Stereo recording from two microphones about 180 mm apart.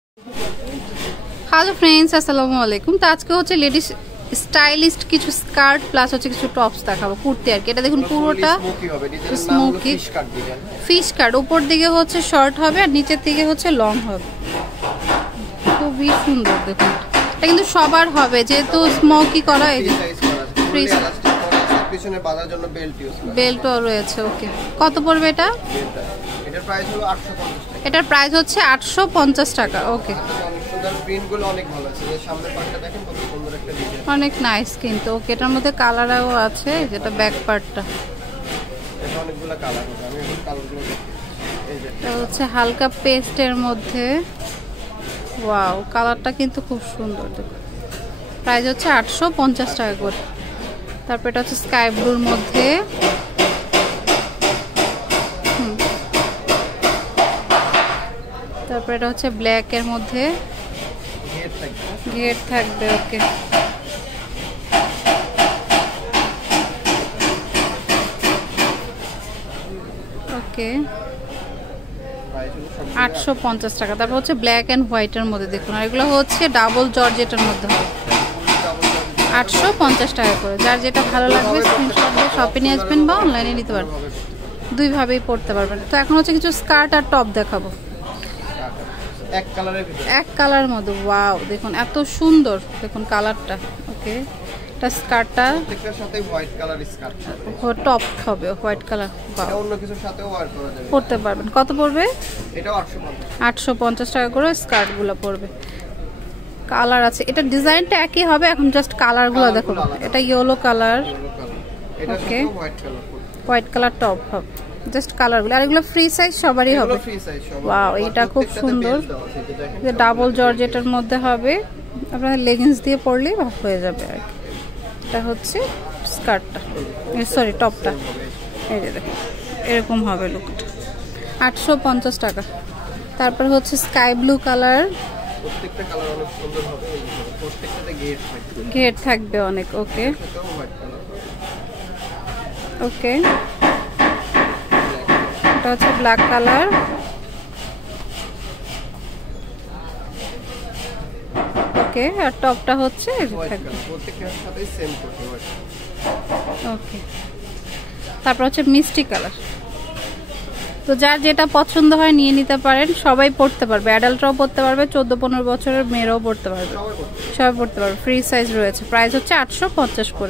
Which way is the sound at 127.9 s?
10° left (ahead or behind).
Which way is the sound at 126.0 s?
10° left (ahead or behind).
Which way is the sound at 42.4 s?
10° right (ahead or behind).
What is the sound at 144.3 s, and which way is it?
Hammer, 45° left (ahead or behind).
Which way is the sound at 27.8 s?
Centre (ahead or behind).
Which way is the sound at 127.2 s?
10° left (ahead or behind).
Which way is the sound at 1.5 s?
5° left (ahead or behind).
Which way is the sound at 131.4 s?
25° left (ahead or behind).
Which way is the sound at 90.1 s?
15° right (ahead or behind).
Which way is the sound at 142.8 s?
10° left (ahead or behind).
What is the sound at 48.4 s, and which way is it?
Speech, centre (ahead or behind).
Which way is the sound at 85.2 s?
10° right (ahead or behind).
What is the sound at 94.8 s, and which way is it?
Speech, 5° right (ahead or behind).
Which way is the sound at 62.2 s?
Centre (ahead or behind).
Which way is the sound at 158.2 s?
5° left (ahead or behind).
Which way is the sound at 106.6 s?
10° left (ahead or behind).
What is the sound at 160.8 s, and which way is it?
Speech, 10° left (ahead or behind).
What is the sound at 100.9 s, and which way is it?
Speech, 5° left (ahead or behind).